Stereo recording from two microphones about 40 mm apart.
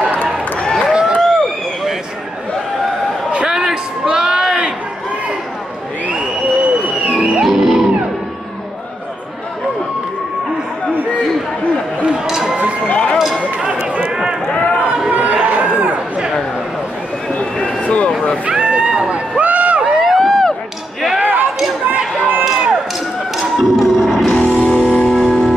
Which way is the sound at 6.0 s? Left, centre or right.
Right.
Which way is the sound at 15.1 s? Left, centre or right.
Right.